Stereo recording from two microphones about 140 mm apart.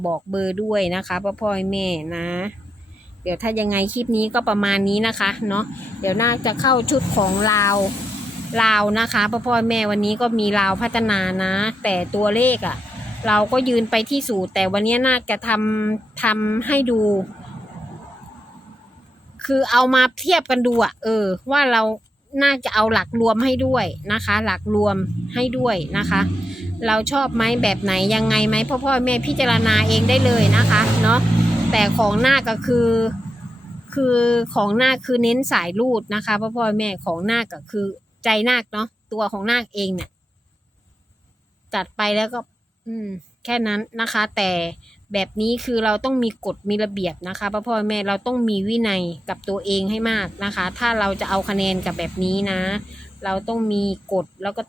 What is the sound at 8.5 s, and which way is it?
Speech, 5° left (ahead or behind).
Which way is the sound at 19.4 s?
Centre (ahead or behind).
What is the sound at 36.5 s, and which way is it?
A woman's voice, 10° left (ahead or behind).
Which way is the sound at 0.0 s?
10° right (ahead or behind).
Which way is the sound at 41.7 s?
Centre (ahead or behind).